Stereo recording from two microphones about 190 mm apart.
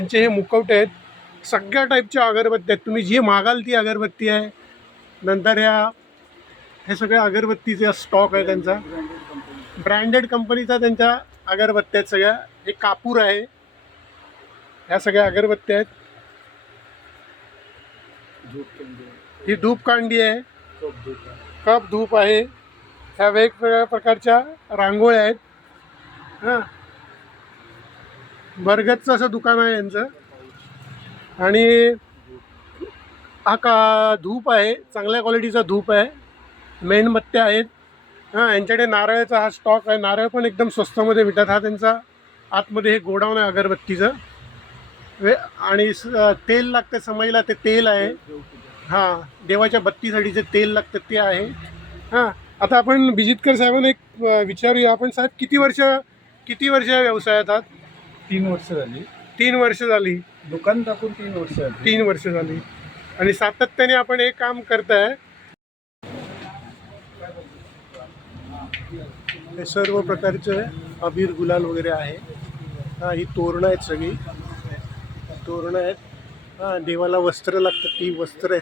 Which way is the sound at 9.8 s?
20° left (ahead or behind).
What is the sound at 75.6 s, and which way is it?
A man's voice, 10° left (ahead or behind).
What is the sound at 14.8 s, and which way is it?
Speech, centre (ahead or behind).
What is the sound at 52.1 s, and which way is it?
Speech, 5° right (ahead or behind).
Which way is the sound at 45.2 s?
20° left (ahead or behind).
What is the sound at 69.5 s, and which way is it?
A man's voice, 10° left (ahead or behind).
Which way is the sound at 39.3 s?
10° right (ahead or behind).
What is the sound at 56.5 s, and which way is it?
Speech, 5° left (ahead or behind).